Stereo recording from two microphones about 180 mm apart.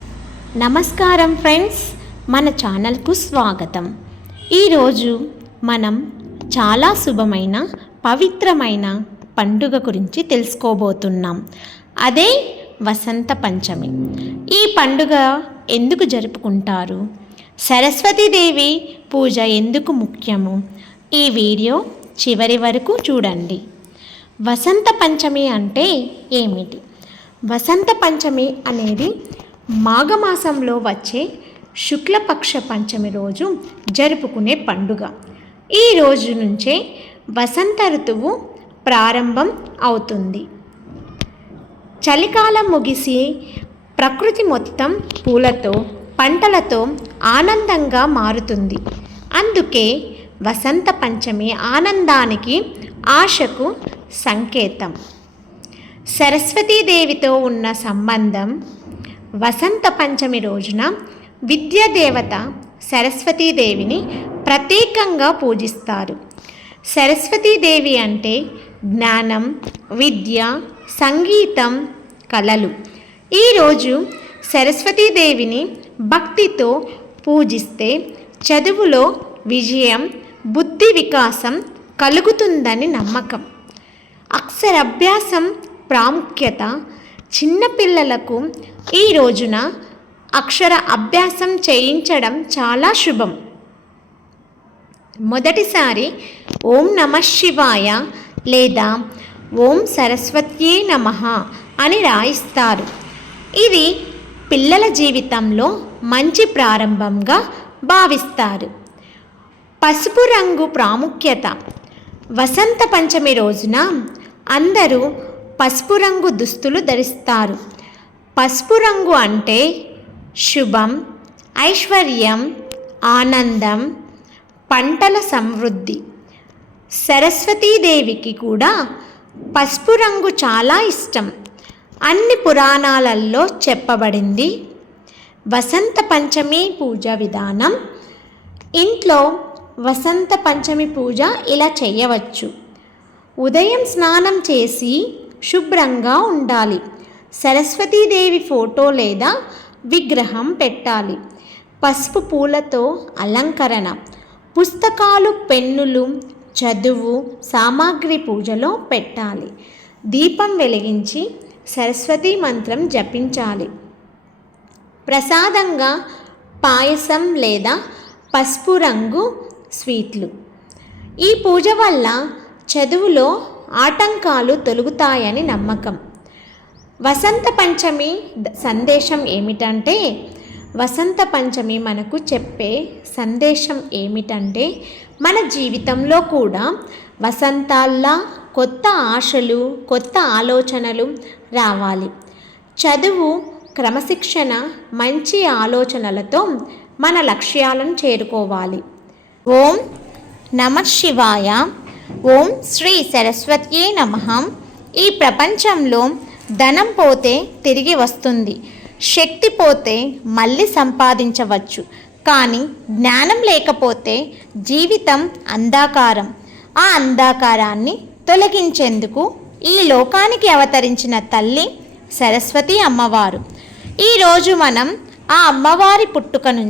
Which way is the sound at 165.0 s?
15° left (ahead or behind).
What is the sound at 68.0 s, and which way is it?
A woman's voice, 5° left (ahead or behind).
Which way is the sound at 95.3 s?
5° left (ahead or behind).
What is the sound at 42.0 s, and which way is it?
A woman's voice, 5° left (ahead or behind).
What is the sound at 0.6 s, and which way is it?
A woman's voice, 10° left (ahead or behind).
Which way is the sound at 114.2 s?
10° left (ahead or behind).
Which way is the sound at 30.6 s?
5° right (ahead or behind).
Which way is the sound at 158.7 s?
20° left (ahead or behind).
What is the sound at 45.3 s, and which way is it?
A woman's voice, centre (ahead or behind).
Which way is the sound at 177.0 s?
15° left (ahead or behind).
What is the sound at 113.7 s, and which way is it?
A woman's voice, 15° left (ahead or behind).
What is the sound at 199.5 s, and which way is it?
A woman's voice, 5° left (ahead or behind).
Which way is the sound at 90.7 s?
10° left (ahead or behind).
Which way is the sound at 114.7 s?
10° left (ahead or behind).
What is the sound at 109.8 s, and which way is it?
A woman's voice, 5° left (ahead or behind).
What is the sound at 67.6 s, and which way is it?
A woman's voice, 5° left (ahead or behind).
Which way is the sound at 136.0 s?
5° left (ahead or behind).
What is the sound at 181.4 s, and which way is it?
A woman's voice, 15° left (ahead or behind).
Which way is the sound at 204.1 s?
10° left (ahead or behind).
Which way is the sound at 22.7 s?
5° left (ahead or behind).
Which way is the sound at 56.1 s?
5° left (ahead or behind).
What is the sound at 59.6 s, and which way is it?
A woman's voice, centre (ahead or behind).